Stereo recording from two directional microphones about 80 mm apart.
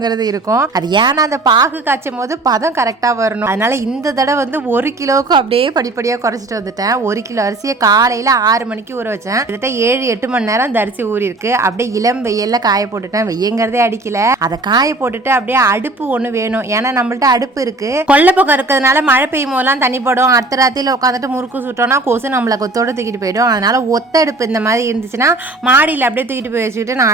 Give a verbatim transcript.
இருக்கும். அது ஏன்னா அந்த பாகு காய்ச்சும் போது பதம் கரெக்டா வரணும். அதனால இந்த தடவை வந்து ஒரு கிலோவுக்கு அப்படியே படிப்படியா குறைச்சிட்டு வந்துட்டேன். ஒரு கிலோ அரிசியை காலையில ஆறு மணிக்கு ஊற வச்சேன். கிட்டத்தட்ட ஏழு எட்டு மணி நேரம் இந்த அரிசி ஊறி இருக்கு. அப்படியே இளம் வெயில்ல காய போட்டுட்டேன். வெய்யங்கிறதே அடிக்கல. அதை காய போட்டுட்டு அப்படியே அடுப்பு ஒண்ணு வேணும். ஏன்னா நம்மள்ட்ட அடுப்பு இருக்கு. கொள்ள பக்கம் இருக்கிறதுனால மழை பெய்யும் போதெல்லாம் தண்ணி போடும். அடுத்த ராத்திரில உட்காந்துட்டு முறுக்கு சுட்டோம்னா கொசு நம்மளை கொத்தோட தூக்கிட்டு போயிடும். அதனால ஒத்த அடுப்பு இந்த மாதிரி இருந்துச்சுன்னா மாடியில் அப்படியே தூக்கிட்டு போய் வச்சுக்கிட்டு நான்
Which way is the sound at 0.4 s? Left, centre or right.
Right.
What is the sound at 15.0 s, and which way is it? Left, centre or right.
A woman's voice, right.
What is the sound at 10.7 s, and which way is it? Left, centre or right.
A woman's voice, right.